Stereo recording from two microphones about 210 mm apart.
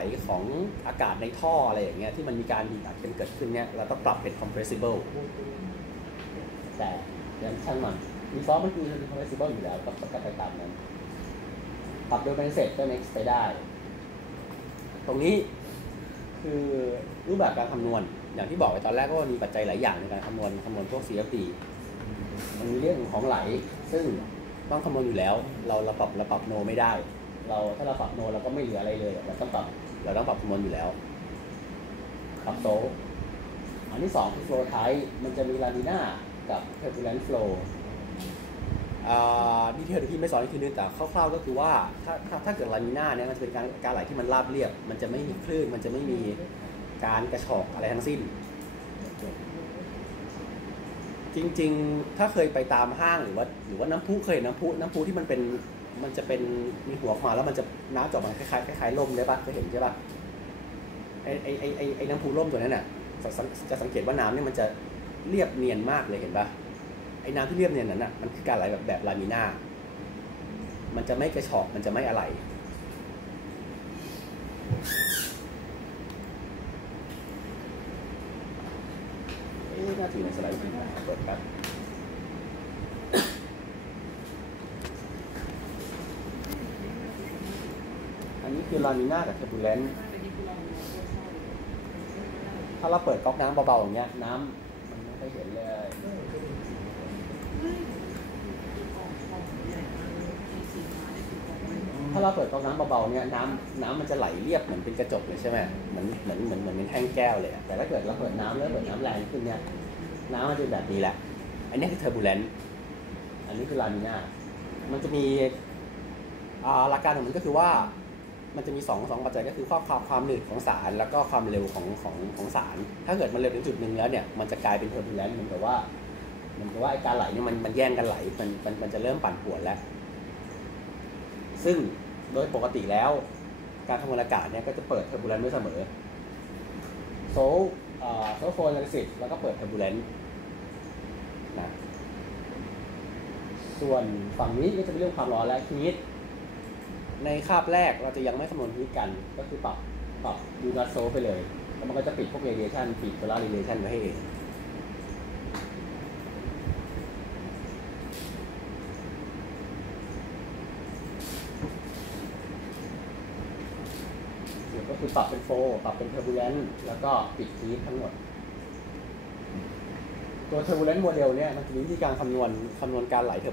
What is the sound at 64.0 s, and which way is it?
Speech, 35° left (ahead or behind).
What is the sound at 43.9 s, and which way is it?
Speech, 35° left (ahead or behind).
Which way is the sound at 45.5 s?
35° left (ahead or behind).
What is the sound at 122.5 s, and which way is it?
Speech, 35° left (ahead or behind).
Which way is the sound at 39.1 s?
35° left (ahead or behind).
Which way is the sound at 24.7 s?
35° left (ahead or behind).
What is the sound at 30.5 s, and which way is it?
A man's voice, 35° left (ahead or behind).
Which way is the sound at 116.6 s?
30° left (ahead or behind).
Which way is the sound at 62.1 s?
35° left (ahead or behind).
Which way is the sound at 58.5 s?
35° left (ahead or behind).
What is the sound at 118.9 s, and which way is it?
Speech, 30° left (ahead or behind).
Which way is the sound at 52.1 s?
35° left (ahead or behind).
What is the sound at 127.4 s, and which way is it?
Speech, 35° left (ahead or behind).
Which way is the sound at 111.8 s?
30° left (ahead or behind).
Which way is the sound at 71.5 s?
35° left (ahead or behind).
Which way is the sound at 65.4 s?
35° left (ahead or behind).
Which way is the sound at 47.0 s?
40° left (ahead or behind).